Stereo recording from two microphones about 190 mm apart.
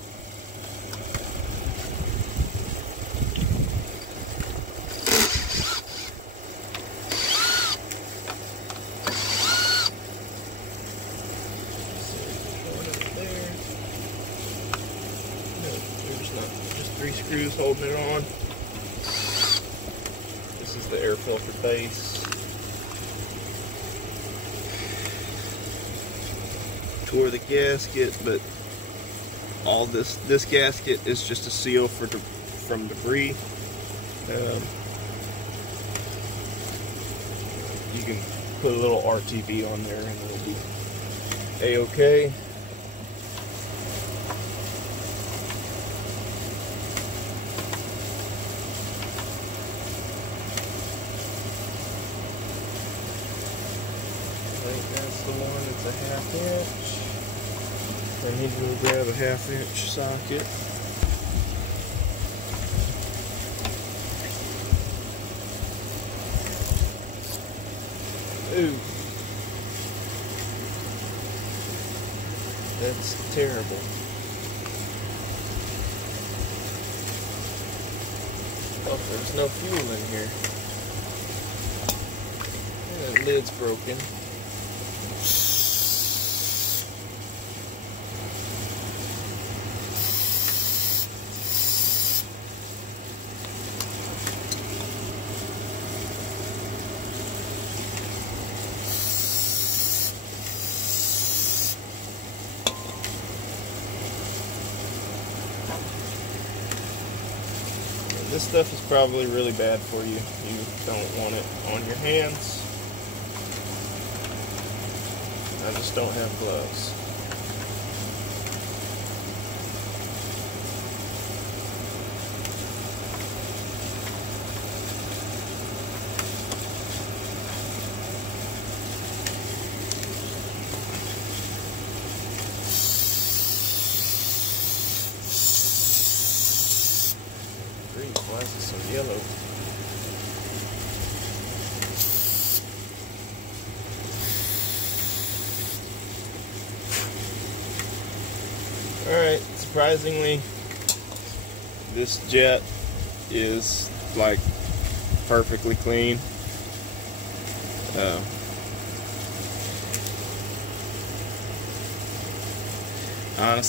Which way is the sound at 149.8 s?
45° left (ahead or behind).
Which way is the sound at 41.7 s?
55° left (ahead or behind).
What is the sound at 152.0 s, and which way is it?
Speech, 30° left (ahead or behind).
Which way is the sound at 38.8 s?
50° left (ahead or behind).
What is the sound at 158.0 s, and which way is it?
Speech, 30° left (ahead or behind).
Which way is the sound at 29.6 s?
65° left (ahead or behind).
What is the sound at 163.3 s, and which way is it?
Speech, 55° left (ahead or behind).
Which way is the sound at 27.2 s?
65° left (ahead or behind).